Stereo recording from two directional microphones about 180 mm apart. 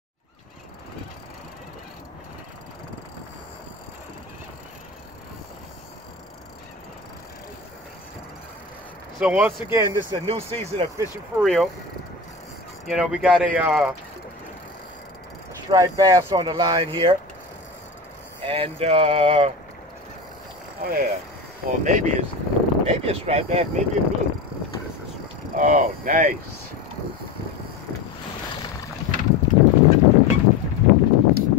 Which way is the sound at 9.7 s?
15° right (ahead or behind).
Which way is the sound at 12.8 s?
5° right (ahead or behind).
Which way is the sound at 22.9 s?
35° right (ahead or behind).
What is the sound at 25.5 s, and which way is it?
Speech, 45° right (ahead or behind).